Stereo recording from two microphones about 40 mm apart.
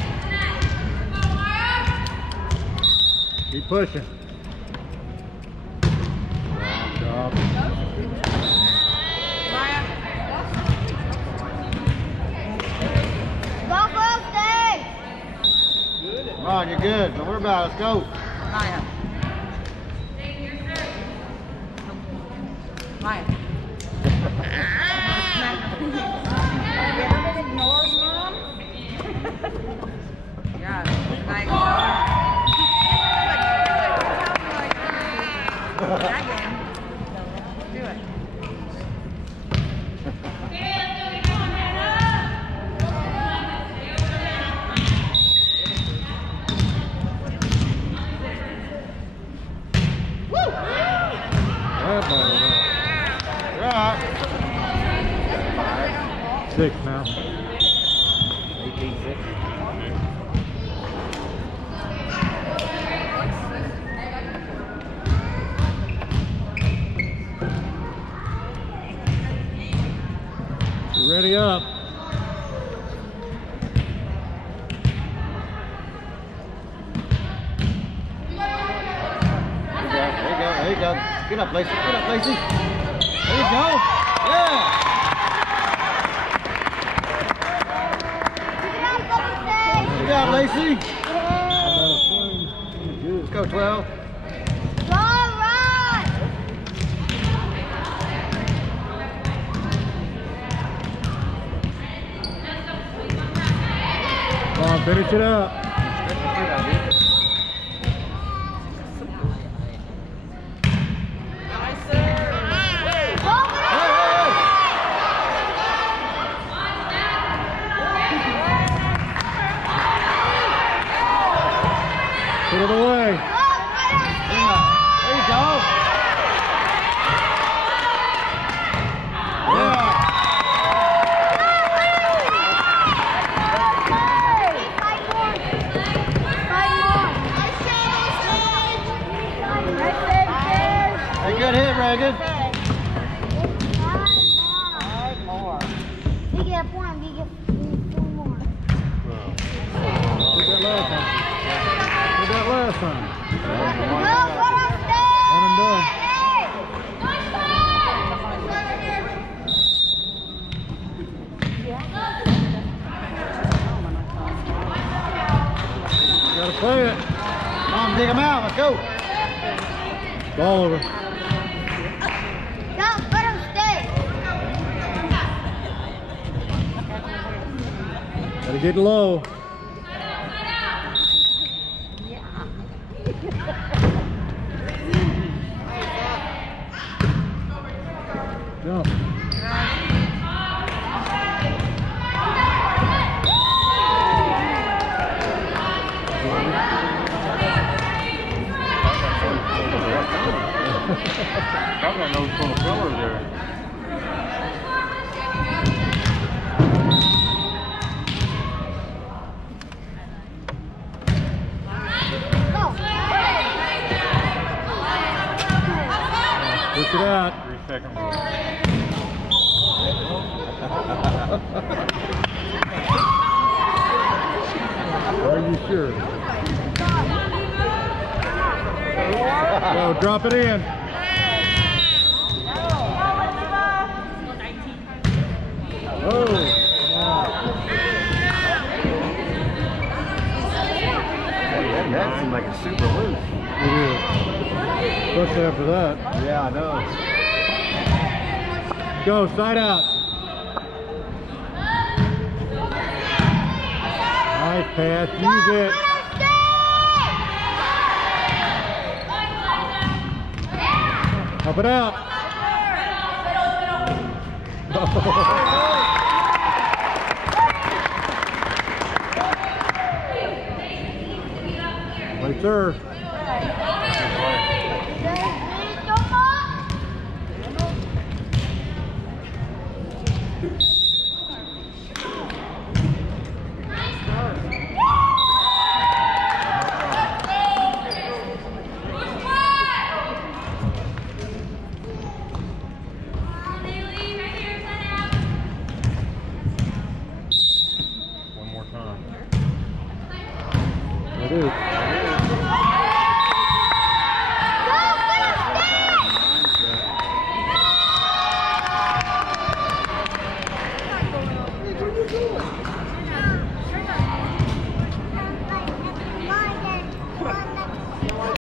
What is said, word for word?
Keep pushing. Good job. Come on, you're good. Don't worry about it. Let's go. Maya. Maya. You ever been ignored, Mom? Yeah. Like, again. Do it. Six now. eighteen six. Ready up. There you go, there you go. Get up, Lacey. Get up, Lacey. There you go. Yeah. Good job, Lacey. Let's go, twelve. All right. Come on, finish it up. Put it away. Yeah. There you go. Yeah. Hey, good hit, Reagan. Five more. We get a point. We get four more. Look at that last one. That last time. One and done. Gotta play it. Mom, dig him out. Let's go. Ball over. No, let him stay. Gotta get low. Jump. I've got no full filler there. Push it out. Three second rule. Are you sure? Go, drop it in. Oh. That, that seemed like a super loose. It is. Especially after that. Yeah, I know. Go, side out. Nice pass. Use it. Up it out. Right there. It is.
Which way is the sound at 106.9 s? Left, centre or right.
Right.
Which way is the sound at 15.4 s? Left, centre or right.
Right.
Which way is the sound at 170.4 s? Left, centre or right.
Right.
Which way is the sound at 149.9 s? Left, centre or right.
Right.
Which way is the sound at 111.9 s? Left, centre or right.
Right.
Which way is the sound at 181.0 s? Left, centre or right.
Right.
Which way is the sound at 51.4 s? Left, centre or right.
Centre.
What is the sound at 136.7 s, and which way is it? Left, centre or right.
Run, centre.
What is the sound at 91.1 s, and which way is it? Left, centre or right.
Basketball bounce, right.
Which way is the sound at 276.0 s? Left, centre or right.
Right.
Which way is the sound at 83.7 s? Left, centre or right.
Right.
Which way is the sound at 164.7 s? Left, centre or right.
Right.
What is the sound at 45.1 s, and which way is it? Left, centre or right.
Basketball bounce, right.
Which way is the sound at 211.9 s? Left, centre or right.
Right.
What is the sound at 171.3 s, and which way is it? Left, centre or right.
Music, right.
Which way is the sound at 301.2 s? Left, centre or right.
Right.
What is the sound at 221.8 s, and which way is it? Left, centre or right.
Basketball bounce, right.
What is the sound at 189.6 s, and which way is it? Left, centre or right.
Music, right.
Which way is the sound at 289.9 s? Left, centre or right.
Right.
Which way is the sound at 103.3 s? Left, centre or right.
Centre.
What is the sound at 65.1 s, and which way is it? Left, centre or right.
Basketball bounce, right.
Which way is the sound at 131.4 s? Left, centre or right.
Right.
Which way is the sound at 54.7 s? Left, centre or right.
Right.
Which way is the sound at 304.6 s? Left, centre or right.
Right.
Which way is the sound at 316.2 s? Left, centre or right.
Right.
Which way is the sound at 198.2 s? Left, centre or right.
Right.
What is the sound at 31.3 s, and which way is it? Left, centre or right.
Basketball bounce, centre.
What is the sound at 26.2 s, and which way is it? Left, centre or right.
Basketball bounce, right.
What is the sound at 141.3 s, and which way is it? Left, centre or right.
Run, right.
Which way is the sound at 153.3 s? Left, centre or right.
Right.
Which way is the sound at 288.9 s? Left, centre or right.
Centre.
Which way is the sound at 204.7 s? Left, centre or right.
Centre.